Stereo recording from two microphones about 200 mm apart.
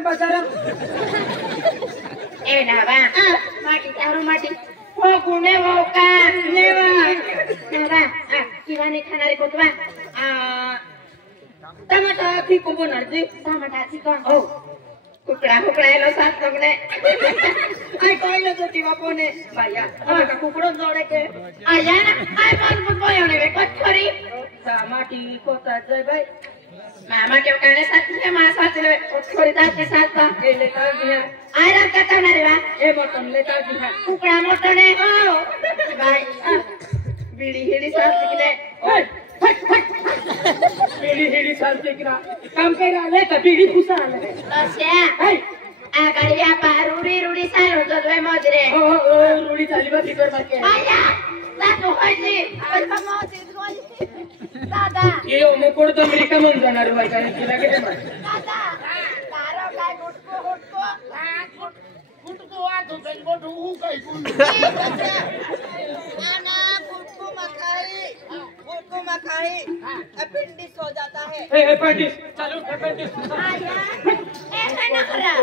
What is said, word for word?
pacaran. Eh, Nava. Ah, mati, taruh mati. Oh, gune woka, Neva. Nava, ah, kiwane khanari kotwa. Ah, tomato api kobo narji. Tomato api kon. Oh, kukra kukra elo sat logne. Ay, koi lo to tiwa pone. Vaya, ah, ka kukro jode ke. Aya na, ay mal pun boyo ne be kochori. Mati kota jai bhai. Mama क्यों कहने साथी है माँ साथ ले छोड़ी दांत के साथ था ये लेता भी है आयरन का तो नहीं रहा ये बटन लेता भी है कुकड़ा मोटन है ओ भाई बीड़ी हिड़ी साथ दिखने ओए फट फट बीड़ी हिड़ी साथ दिखना काम कर रहा ले तो बीड़ी खुशा ले अच्छा भाई आकर ये आप रूड़ी रूड़ी साल हो तो वे मौजरे ओ ओ रूड़ी चाली बात ही कर बाकी है आया ताकू होती और हम मौजरे दादा ये मुकुट तो अमेरिका में जाना रे भाई का किला के दादा तारो काय गुटको गुटको हां गुटको आ तो जंगो ढू कई कुल ना ना गुटको मखाई गुटको मखाई अपेंडिक्स हो जाता है ए अपेंडिक्स चलो अपेंडिक्स आया ऐसा ना करा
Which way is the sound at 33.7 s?
25° right (ahead or behind).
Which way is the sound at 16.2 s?
45° right (ahead or behind).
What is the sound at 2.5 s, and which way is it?
A woman's voice, 45° right (ahead or behind).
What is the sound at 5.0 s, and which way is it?
A woman's voice, 45° right (ahead or behind).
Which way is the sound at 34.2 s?
40° right (ahead or behind).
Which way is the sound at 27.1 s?
45° right (ahead or behind).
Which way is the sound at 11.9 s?
45° right (ahead or behind).